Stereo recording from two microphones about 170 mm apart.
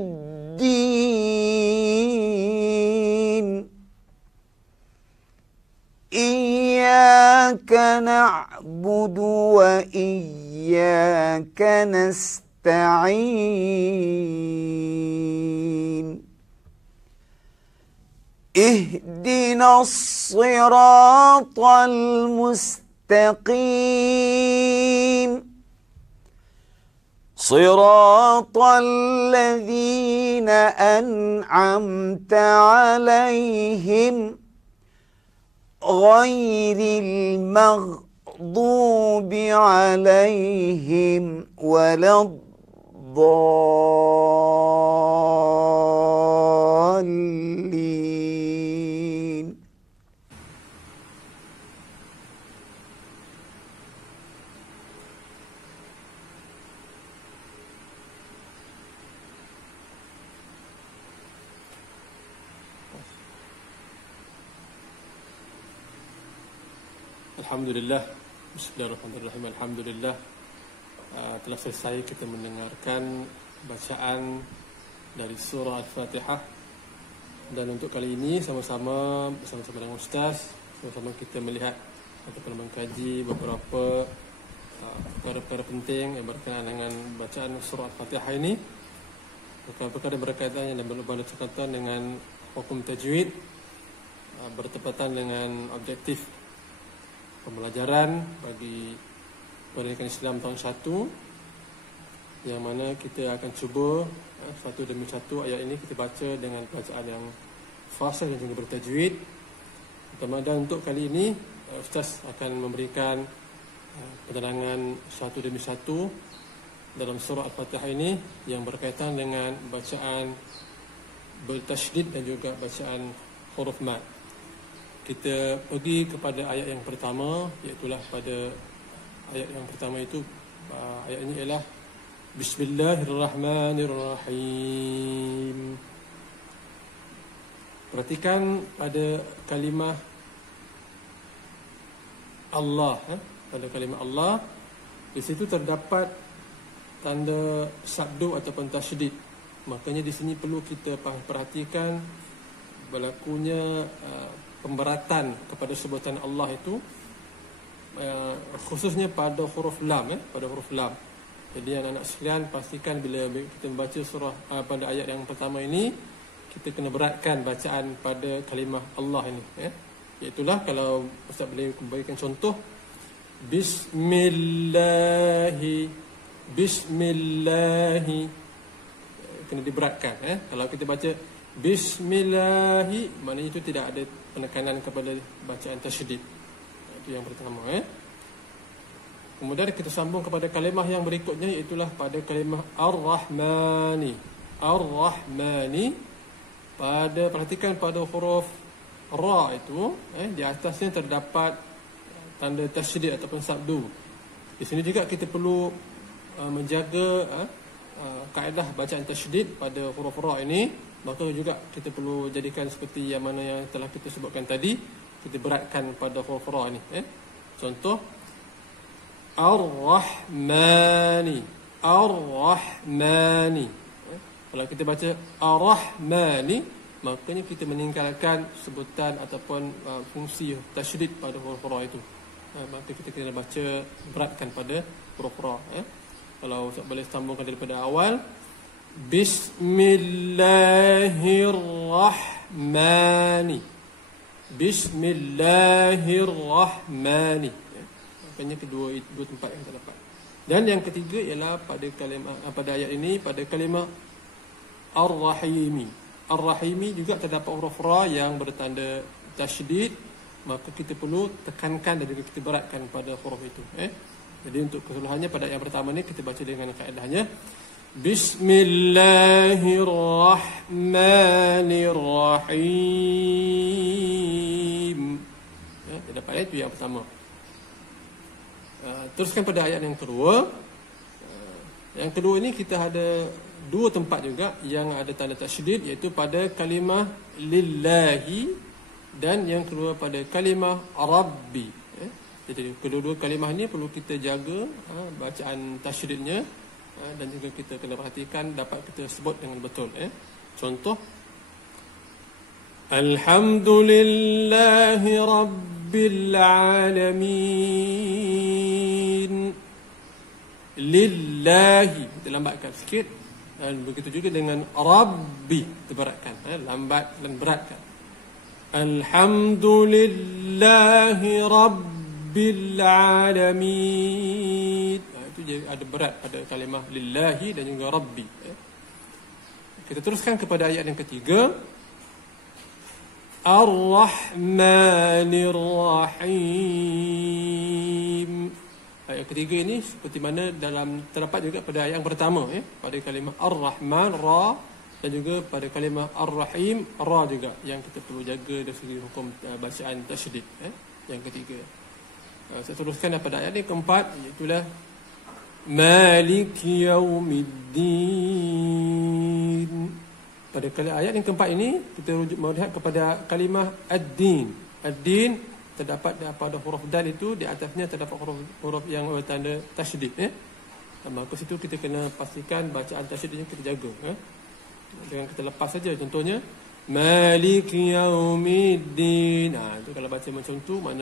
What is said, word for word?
الدين إياك نعبد وإياك نستعين اهدنا الصراط المستقيم صراط الذين أنعمت عليهم غير المغضوب عليهم ولا الضالين. Alhamdulillah, bismillahirrahmanirrahim. Alhamdulillah, uh, telah selesai kita mendengarkan bacaan dari surah Al-Fatihah. Dan untuk kali ini sama-sama bersama-sama dengan Ustaz, sama-sama kita melihat ataupun mengkaji beberapa uh, perkara-perkara penting yang berkaitan dengan bacaan surah Al-Fatihah ini. Perkara-perkara yang berkaitan yang berkaitan dengan hukum tajwid, uh, bertepatan dengan objektif pembelajaran bagi pendidikan Islam tahun satu, yang mana kita akan cuba eh, satu demi satu ayat ini kita baca dengan bacaan yang fasih dan juga bertajwid. Dan untuk kali ini eh, Ustaz akan memberikan eh, penerangan satu demi satu dalam surah Al-Fatihah ini yang berkaitan dengan bacaan bertasydid dan juga bacaan huruf mad. Kita pergi kepada ayat yang pertama, iaitulah pada ayat yang pertama itu, ayat ini ialah Bismillahirrahmanirrahim. Perhatikan pada kalimah Allah, eh? pada kalimah Allah, di situ terdapat tanda sabdu ataupun tasydid. Makanya di sini perlu kita perhatikan berlakunya uh, pemberatan kepada sebutan Allah itu, uh, khususnya pada huruf lam, eh? pada huruf lam. Jadi anak-anak sekalian, pastikan bila kita membaca surah uh, pada ayat yang pertama ini, kita kena beratkan bacaan pada kalimah Allah ini, eh? Iaitulah kalau Ustaz boleh berikan contoh, Bismillahi, Bismillahi, kena diberatkan, eh? Kalau kita baca Bismillahi, maknanya itu tidak ada penekanan kepada bacaan tasydid. Itu yang pertama, eh? Kemudian kita sambung kepada kalimah yang berikutnya, iaitulah pada kalimah Ar-Rahmani. Ar-Rahmani, pada perhatikan pada huruf Ra itu, eh, di atasnya terdapat tanda tasydid ataupun sabdu. Di sini juga kita perlu uh, menjaga uh, uh, kaedah bacaan tasydid pada huruf-huruf ini. Maka juga kita perlu jadikan seperti yang mana yang telah kita sebutkan tadi, kita beratkan pada huruf-huruf ini. Eh? Contoh, Ar-Rahmani, Ar-Rahmani. Eh? Kalau kita baca Ar-Rahmani, makanya kita meninggalkan sebutan ataupun uh, fungsi tasydid pada huruf-huruf itu. Eh, maka kita kena baca beratkan pada huruf-huruf. Eh? Kalau boleh sambungkan daripada awal, Bismillahirrahmani, Bismillahirrahmani. Eh? Makanya kedua dua tempat yang terdapat. Dan yang ketiga ialah pada kalimah pada ayat ini, pada kalimah Ar-Rahimi. Ar-Rahimi juga terdapat huruf ra yang bertanda tasydid, maka kita perlu tekankan dan juga kita beratkan pada huruf itu. Eh? Jadi untuk keseluruhannya pada yang pertama ni kita baca dengan kaedahnya Bismillahirrahmanirrahim. Ya, kita dapat itu yang pertama. Uh, teruskan pada ayat yang kedua. Uh, yang kedua ini kita ada dua tempat juga yang ada tanda tasydid, iaitu pada kalimah lillahi dan yang kedua pada kalimah rabbi. Eh? Jadi kedua-dua kalimah ni perlu kita jaga uh, bacaan tasydidnya uh, dan juga kita kena perhatikan dapat kita sebut dengan betul. Eh? Contoh, Alhamdulillahi Rabbil Alamin. Lillahi, kita lambatkan sikit. Dan begitu juga dengan Rabbi, terberatkan, eh, lambat dan beratkan. Alhamdulillahi Rabbil Alamin. Nah, itu jadi ada berat pada kalimah lillahi dan juga Rabbi. Eh. Kita teruskan kepada ayat yang ketiga. Ar-Rahmanir-Rahim. Ayat ketiga ini seperti mana dalam terdapat juga pada ayat yang pertama, eh, pada kalimah Ar-Rahman, Ra, dan juga pada kalimah Ar-Rahim, Ra juga yang kita perlu jaga dari segi hukum uh, bacaan tasydid. Eh, yang ketiga. Uh, saya teruskan pada ayat yang keempat, iaitulah Maliki Yaumiddin. Pada ayat yang keempat ini kita melihat kepada kalimah ad-din. Ad-din terdapat pada huruf dal itu, di atasnya terdapat huruf huruf yang bertanda tasydid. Eh? Maka situ kita kena pastikan bacaan tasydidnya kita jaga. Eh? Jangan kita lepas saja. Contohnya Maliki Yaumiddin. Nah, itu kalau baca macam tu, mana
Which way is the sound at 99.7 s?
45° left (ahead or behind).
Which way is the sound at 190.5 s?
45° left (ahead or behind).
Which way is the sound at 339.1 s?
50° left (ahead or behind).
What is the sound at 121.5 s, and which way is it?
A man's voice, 45° left (ahead or behind).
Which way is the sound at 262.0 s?
45° left (ahead or behind).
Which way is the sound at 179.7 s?
45° left (ahead or behind).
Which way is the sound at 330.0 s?
50° left (ahead or behind).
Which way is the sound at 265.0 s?
45° left (ahead or behind).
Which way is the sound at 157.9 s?
45° left (ahead or behind).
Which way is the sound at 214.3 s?
45° left (ahead or behind).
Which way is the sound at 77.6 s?
40° left (ahead or behind).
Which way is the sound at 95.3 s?
45° left (ahead or behind).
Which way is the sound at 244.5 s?
45° left (ahead or behind).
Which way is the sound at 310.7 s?
50° left (ahead or behind).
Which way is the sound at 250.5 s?
50° left (ahead or behind).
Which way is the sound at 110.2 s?
45° left (ahead or behind).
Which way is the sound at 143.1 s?
45° left (ahead or behind).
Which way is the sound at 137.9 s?
45° left (ahead or behind).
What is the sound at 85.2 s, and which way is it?
Speech, 45° left (ahead or behind).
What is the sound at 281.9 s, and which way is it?
Mantra, 45° left (ahead or behind).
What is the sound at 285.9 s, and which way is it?
A man's voice, 45° left (ahead or behind).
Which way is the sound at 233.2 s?
45° left (ahead or behind).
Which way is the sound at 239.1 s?
45° left (ahead or behind).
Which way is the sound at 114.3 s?
45° left (ahead or behind).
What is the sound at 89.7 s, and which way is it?
Speech, 45° left (ahead or behind).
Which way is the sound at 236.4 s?
45° left (ahead or behind).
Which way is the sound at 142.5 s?
45° left (ahead or behind).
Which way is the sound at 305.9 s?
50° left (ahead or behind).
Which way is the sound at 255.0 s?
45° left (ahead or behind).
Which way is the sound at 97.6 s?
45° left (ahead or behind).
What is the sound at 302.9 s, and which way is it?
A man's voice, 50° left (ahead or behind).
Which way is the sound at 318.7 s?
50° left (ahead or behind).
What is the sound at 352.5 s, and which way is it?
A man's voice, 50° left (ahead or behind).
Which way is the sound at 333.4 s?
50° left (ahead or behind).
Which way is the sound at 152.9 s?
45° left (ahead or behind).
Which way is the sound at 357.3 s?
50° left (ahead or behind).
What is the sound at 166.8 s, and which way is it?
Speech, 45° left (ahead or behind).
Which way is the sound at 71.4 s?
45° left (ahead or behind).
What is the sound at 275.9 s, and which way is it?
A man's voice, 45° left (ahead or behind).